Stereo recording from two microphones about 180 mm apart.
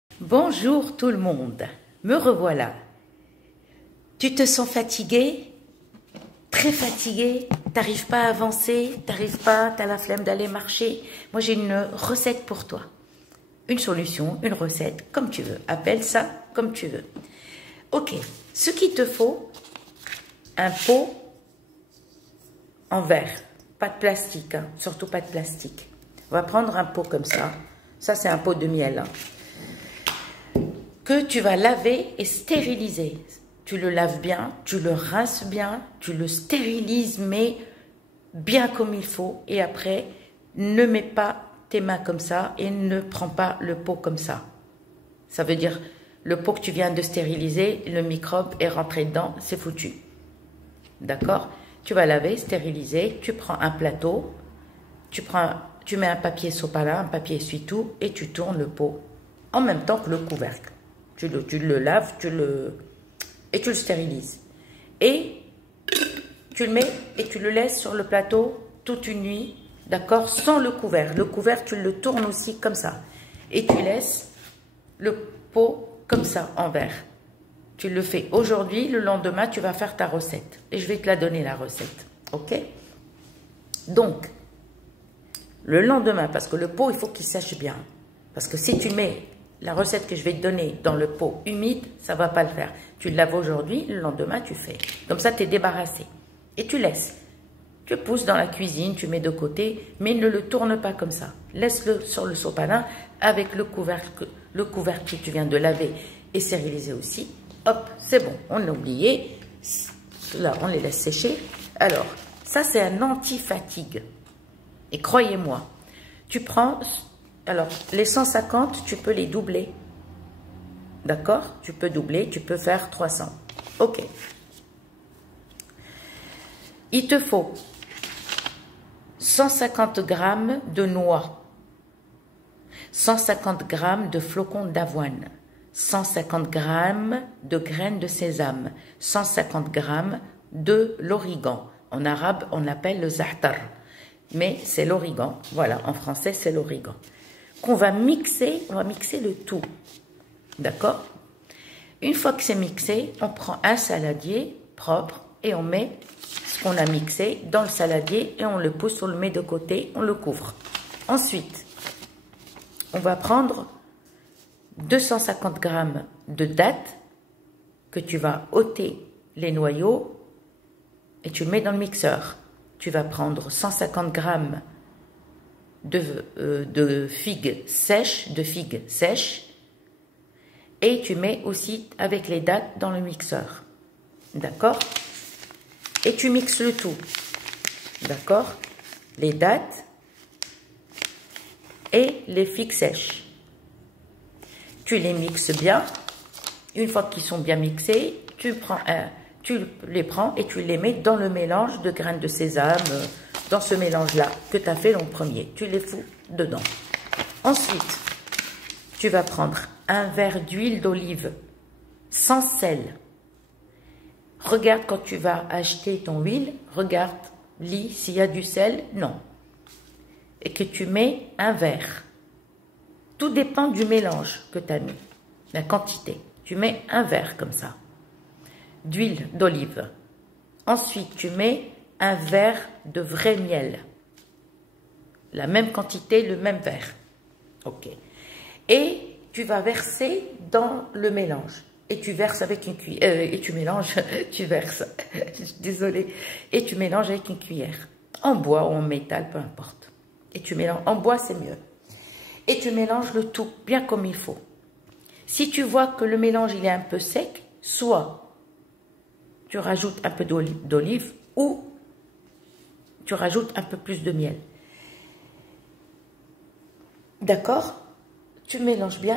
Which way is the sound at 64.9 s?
10° right (ahead or behind).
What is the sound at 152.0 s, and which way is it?
A woman's voice, 5° right (ahead or behind).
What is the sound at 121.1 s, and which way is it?
Speech, 10° right (ahead or behind).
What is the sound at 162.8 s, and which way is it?
Speech, 15° right (ahead or behind).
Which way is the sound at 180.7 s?
10° right (ahead or behind).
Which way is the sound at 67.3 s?
10° right (ahead or behind).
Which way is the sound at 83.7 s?
20° right (ahead or behind).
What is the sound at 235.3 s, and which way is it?
Speech, 10° right (ahead or behind).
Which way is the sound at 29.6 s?
20° right (ahead or behind).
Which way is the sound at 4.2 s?
Centre (ahead or behind).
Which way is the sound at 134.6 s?
5° right (ahead or behind).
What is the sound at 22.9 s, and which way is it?
A woman's voice, 10° right (ahead or behind).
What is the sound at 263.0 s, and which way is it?
A man's voice, 10° right (ahead or behind).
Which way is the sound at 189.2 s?
10° right (ahead or behind).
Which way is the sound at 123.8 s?
15° right (ahead or behind).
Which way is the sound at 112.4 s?
10° right (ahead or behind).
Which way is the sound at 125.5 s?
15° right (ahead or behind).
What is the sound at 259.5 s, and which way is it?
A woman's voice, 10° right (ahead or behind).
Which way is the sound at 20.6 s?
5° right (ahead or behind).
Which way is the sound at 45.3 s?
5° right (ahead or behind).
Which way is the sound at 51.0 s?
10° right (ahead or behind).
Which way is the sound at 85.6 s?
15° right (ahead or behind).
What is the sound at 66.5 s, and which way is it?
Speech, 15° right (ahead or behind).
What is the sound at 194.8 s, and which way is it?
Speech, 10° right (ahead or behind).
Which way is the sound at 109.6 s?
45° right (ahead or behind).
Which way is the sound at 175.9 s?
10° right (ahead or behind).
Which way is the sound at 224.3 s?
10° right (ahead or behind).